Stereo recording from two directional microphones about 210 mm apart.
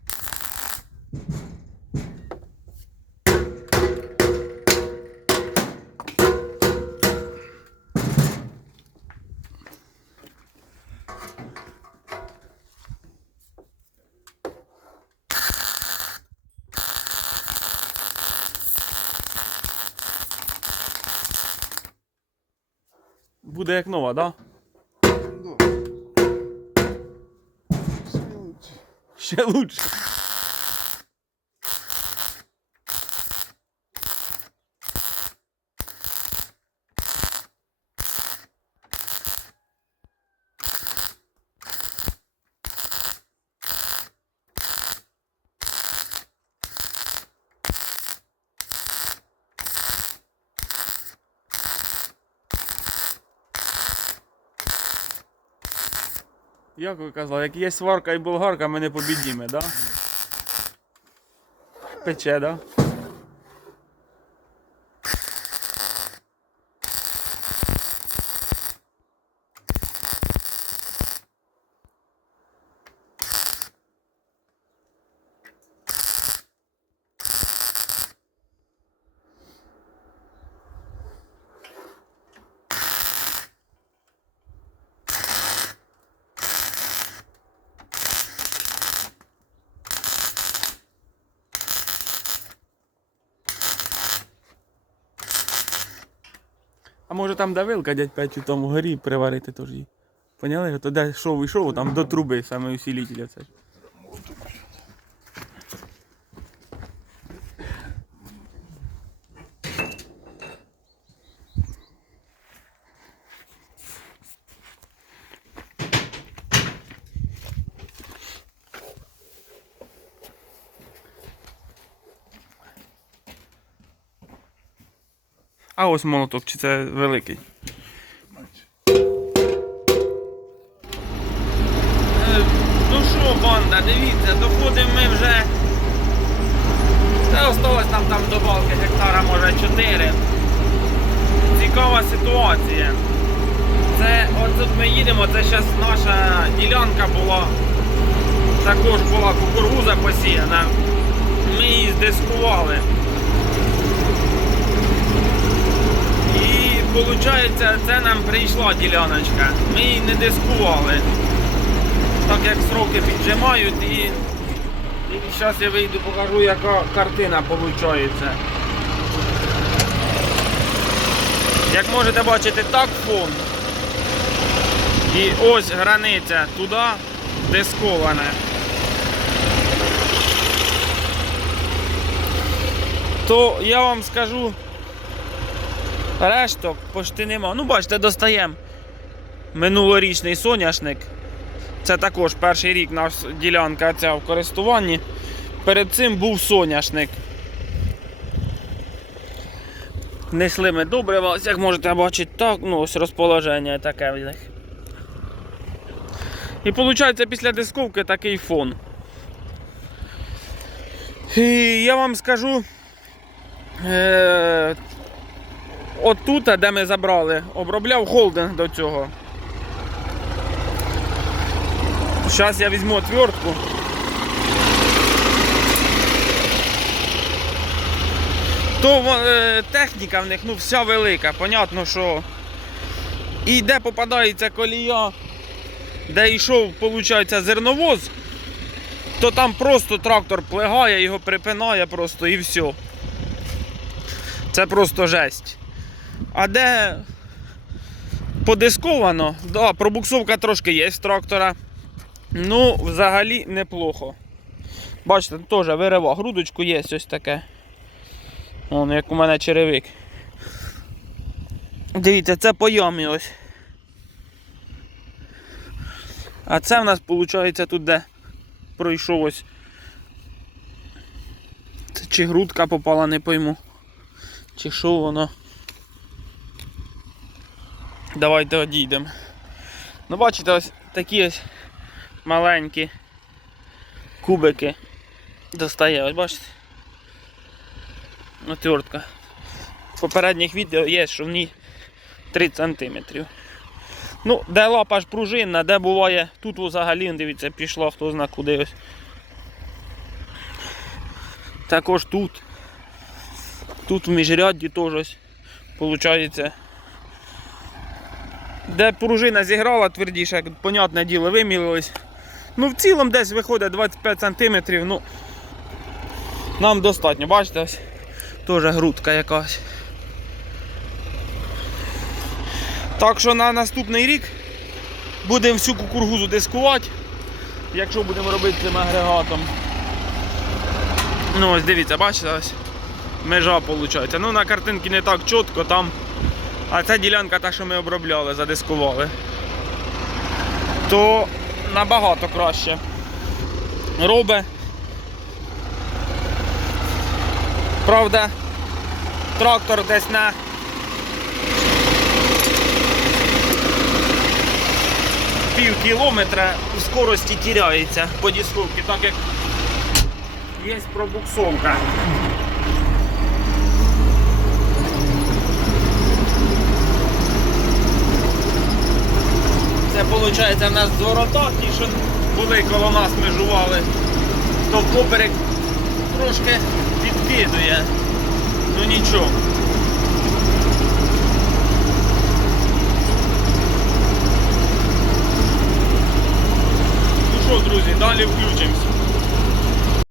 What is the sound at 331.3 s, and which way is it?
Speech, 15° right (ahead or behind).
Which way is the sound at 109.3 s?
50° left (ahead or behind).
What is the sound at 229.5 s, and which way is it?
Speech, 10° right (ahead or behind).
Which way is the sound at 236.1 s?
10° right (ahead or behind).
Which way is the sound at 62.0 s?
5° right (ahead or behind).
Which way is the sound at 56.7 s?
10° right (ahead or behind).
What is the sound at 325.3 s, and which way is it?
Speech, centre (ahead or behind).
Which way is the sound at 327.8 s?
20° right (ahead or behind).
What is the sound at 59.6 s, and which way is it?
Electric toothbrush, 5° left (ahead or behind).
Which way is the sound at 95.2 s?
Centre (ahead or behind).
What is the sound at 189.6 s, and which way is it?
Speech, 10° right (ahead or behind).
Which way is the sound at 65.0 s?
5° left (ahead or behind).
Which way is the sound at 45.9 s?
5° right (ahead or behind).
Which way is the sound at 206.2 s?
5° right (ahead or behind).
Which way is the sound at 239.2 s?
Centre (ahead or behind).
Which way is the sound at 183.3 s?
20° right (ahead or behind).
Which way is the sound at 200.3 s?
5° right (ahead or behind).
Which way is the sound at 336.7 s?
10° right (ahead or behind).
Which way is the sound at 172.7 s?
Centre (ahead or behind).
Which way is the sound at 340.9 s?
15° right (ahead or behind).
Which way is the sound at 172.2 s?
15° left (ahead or behind).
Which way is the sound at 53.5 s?
Centre (ahead or behind).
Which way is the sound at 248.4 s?
5° right (ahead or behind).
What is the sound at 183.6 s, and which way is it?
Speech, 15° right (ahead or behind).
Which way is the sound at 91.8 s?
5° right (ahead or behind).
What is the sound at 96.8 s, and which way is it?
Speech, 5° right (ahead or behind).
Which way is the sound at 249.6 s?
10° right (ahead or behind).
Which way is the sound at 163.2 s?
10° right (ahead or behind).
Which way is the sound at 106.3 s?
20° left (ahead or behind).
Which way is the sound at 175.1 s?
Centre (ahead or behind).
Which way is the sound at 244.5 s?
10° right (ahead or behind).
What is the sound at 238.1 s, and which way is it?
Vehicle, 55° right (ahead or behind).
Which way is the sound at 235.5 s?
50° right (ahead or behind).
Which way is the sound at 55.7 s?
Centre (ahead or behind).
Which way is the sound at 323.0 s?
15° right (ahead or behind).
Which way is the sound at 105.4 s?
5° left (ahead or behind).